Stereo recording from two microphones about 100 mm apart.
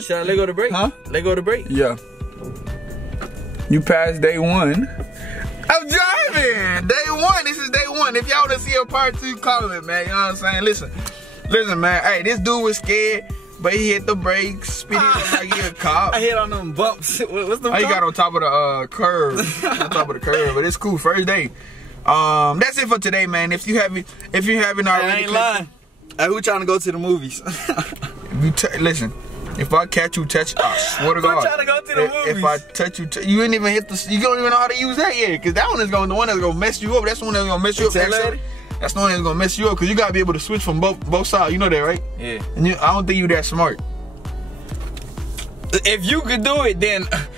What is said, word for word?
Should I let go of the brake? Huh? Let go of the brake? Yeah. You passed day one. I'm driving! Day one, this is day one. If y'all wanna see a part two, call it, man. You know what I'm saying? Listen, listen, man. Hey, this dude was scared, but he hit the brakes, speeding up like he a cop. I hit on them bumps. What's the? Oh, you got on top of the uh, curve, on top of the curve. But it's cool. First day. Um, that's it for today, man. If you haven't, if you haven't already, I ain't lying. Hey, who trying to go to the movies? you t listen. If I catch you touch, I swear to God. I'm trying to go to the if, movies. If I touch you, t you ain't even hit the. You don't even know how to use that yet, cause that one is going, the one that's gonna mess you up. That's the one that's gonna mess you up. That's the one that's gonna mess you up, cause you gotta be able to switch from both both sides. You know that, right? Yeah. And you, I don't think you that smart. If you could do it, then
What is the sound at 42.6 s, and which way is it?
Speech, 25° left (ahead or behind).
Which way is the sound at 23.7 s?
5° left (ahead or behind).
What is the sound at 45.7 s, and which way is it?
Speech, centre (ahead or behind).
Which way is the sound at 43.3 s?
10° left (ahead or behind).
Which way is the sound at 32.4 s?
5° left (ahead or behind).